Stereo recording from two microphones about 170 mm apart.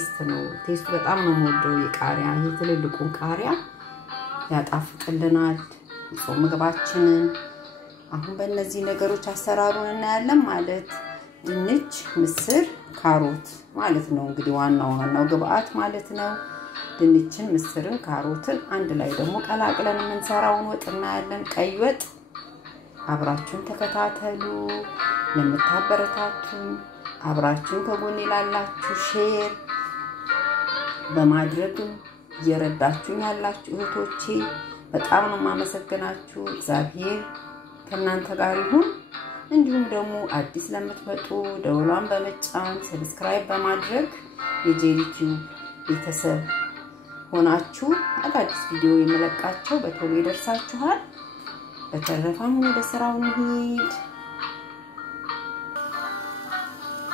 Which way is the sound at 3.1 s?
15° left (ahead or behind).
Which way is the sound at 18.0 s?
15° left (ahead or behind).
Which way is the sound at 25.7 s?
10° left (ahead or behind).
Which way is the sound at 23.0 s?
5° left (ahead or behind).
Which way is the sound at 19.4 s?
10° left (ahead or behind).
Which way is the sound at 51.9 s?
10° left (ahead or behind).